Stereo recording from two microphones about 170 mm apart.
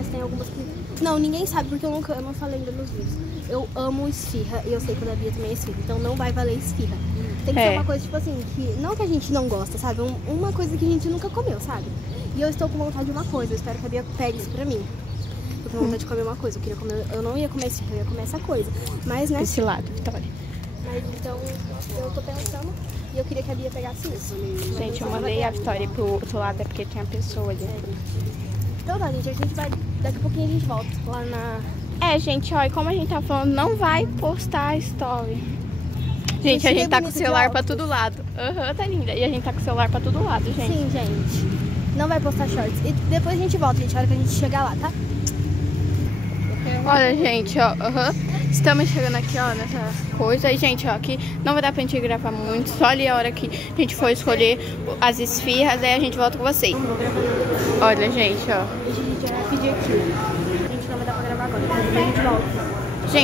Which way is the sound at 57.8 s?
10° right (ahead or behind).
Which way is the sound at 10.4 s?
10° right (ahead or behind).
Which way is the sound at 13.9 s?
10° right (ahead or behind).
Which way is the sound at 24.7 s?
5° right (ahead or behind).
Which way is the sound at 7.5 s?
5° left (ahead or behind).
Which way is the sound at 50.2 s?
10° left (ahead or behind).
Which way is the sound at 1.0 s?
5° right (ahead or behind).